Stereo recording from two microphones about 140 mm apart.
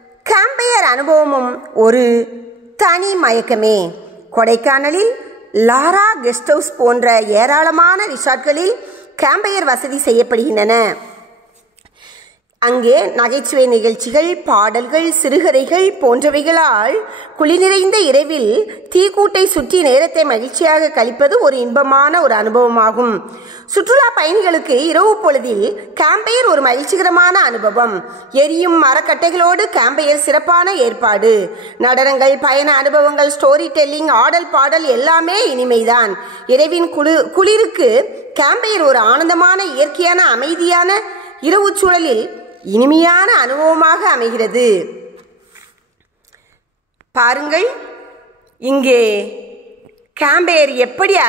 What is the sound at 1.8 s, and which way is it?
A woman's voice, 25° right (ahead or behind).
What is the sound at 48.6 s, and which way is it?
A woman's voice, 10° right (ahead or behind).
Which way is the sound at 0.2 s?
25° right (ahead or behind).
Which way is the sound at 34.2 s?
30° right (ahead or behind).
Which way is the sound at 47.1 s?
20° right (ahead or behind).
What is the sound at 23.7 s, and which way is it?
A woman's voice, 30° right (ahead or behind).